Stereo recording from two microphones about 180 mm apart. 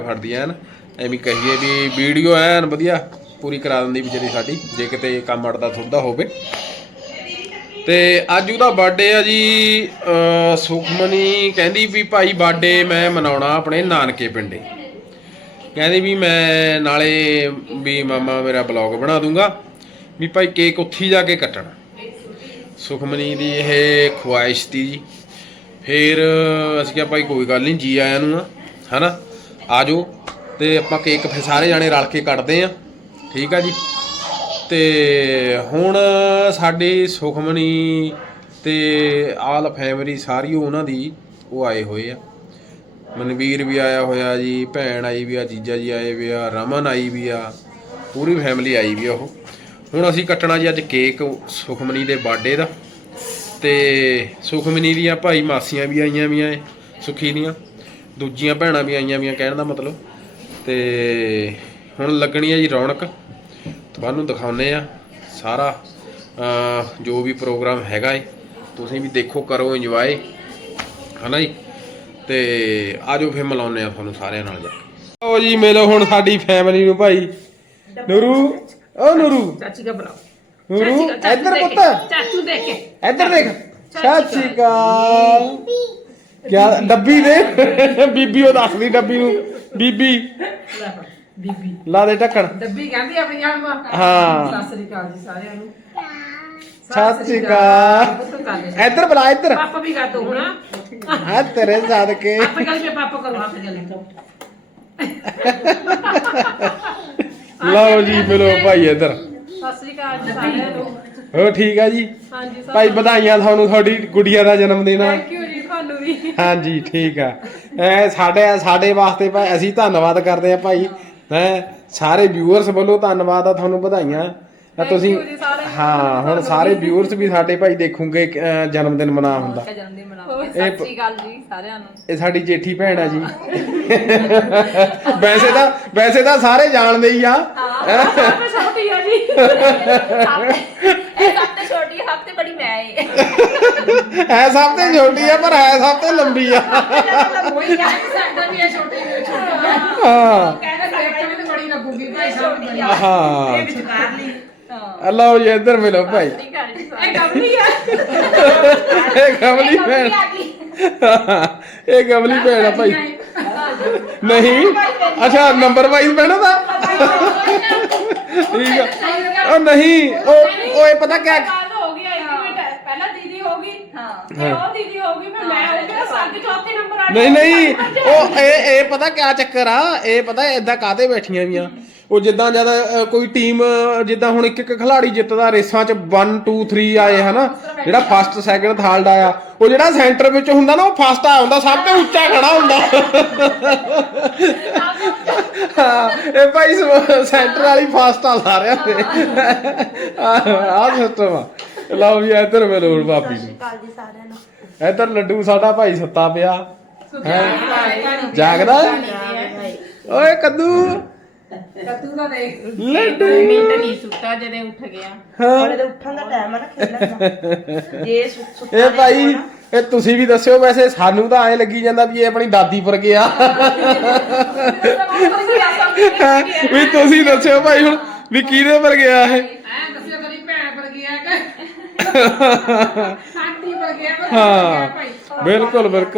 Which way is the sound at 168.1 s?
Centre (ahead or behind).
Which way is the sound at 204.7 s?
10° right (ahead or behind).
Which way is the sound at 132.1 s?
15° right (ahead or behind).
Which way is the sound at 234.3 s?
Centre (ahead or behind).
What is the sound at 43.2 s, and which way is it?
Mantra, centre (ahead or behind).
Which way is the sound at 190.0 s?
Centre (ahead or behind).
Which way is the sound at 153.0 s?
Centre (ahead or behind).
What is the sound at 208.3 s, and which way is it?
A man's voice, 15° right (ahead or behind).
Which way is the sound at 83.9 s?
10° right (ahead or behind).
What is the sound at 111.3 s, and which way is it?
A woman's voice, 10° right (ahead or behind).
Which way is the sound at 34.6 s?
Centre (ahead or behind).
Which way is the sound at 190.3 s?
15° right (ahead or behind).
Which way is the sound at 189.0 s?
20° right (ahead or behind).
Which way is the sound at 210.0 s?
15° right (ahead or behind).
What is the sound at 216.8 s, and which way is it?
Speech, 15° right (ahead or behind).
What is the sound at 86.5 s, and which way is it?
Speech, 20° right (ahead or behind).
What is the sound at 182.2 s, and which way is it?
A man's voice, 20° right (ahead or behind).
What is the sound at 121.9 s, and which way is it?
A man's voice, 15° right (ahead or behind).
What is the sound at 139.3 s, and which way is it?
Speech, 20° right (ahead or behind).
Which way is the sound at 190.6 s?
Centre (ahead or behind).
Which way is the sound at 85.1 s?
5° right (ahead or behind).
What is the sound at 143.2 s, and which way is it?
Speech, centre (ahead or behind).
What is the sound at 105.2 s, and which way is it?
A woman's voice, 15° right (ahead or behind).